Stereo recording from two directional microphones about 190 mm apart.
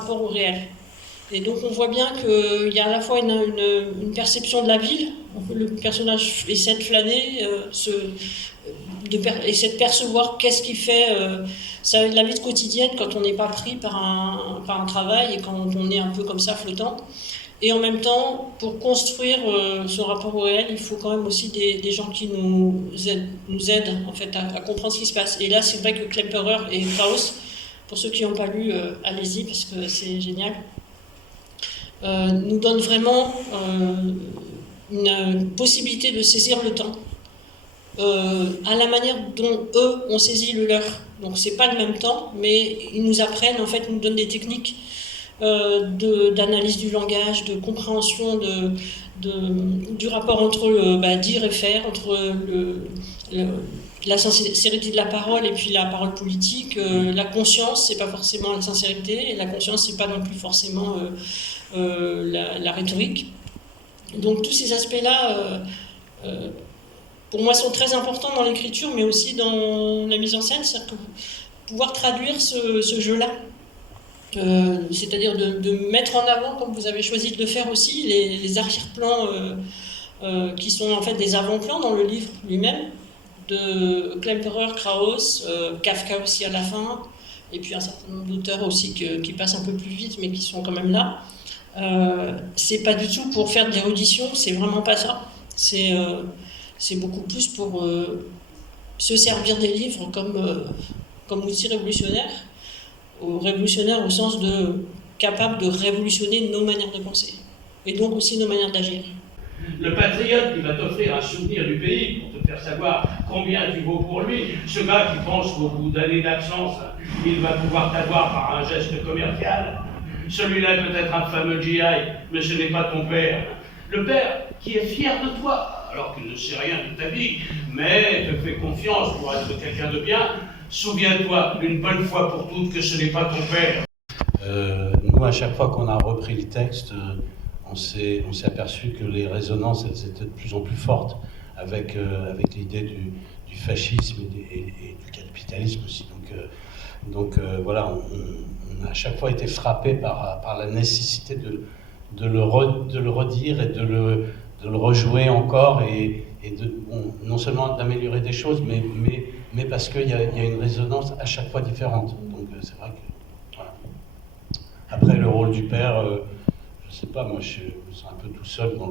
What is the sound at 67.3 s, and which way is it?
Speech, 55° left (ahead or behind).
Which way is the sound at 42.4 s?
50° left (ahead or behind).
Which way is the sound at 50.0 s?
50° left (ahead or behind).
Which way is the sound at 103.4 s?
55° left (ahead or behind).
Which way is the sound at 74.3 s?
55° left (ahead or behind).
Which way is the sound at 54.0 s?
55° left (ahead or behind).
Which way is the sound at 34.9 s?
55° left (ahead or behind).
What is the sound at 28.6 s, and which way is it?
A woman's voice, 50° left (ahead or behind).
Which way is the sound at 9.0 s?
55° left (ahead or behind).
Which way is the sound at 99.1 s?
55° left (ahead or behind).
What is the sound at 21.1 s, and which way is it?
A woman's voice, 55° left (ahead or behind).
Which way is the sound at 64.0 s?
55° left (ahead or behind).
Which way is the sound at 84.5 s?
55° left (ahead or behind).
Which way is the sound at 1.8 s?
55° left (ahead or behind).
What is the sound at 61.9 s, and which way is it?
A woman's voice, 50° left (ahead or behind).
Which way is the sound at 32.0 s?
50° left (ahead or behind).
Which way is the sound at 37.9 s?
50° left (ahead or behind).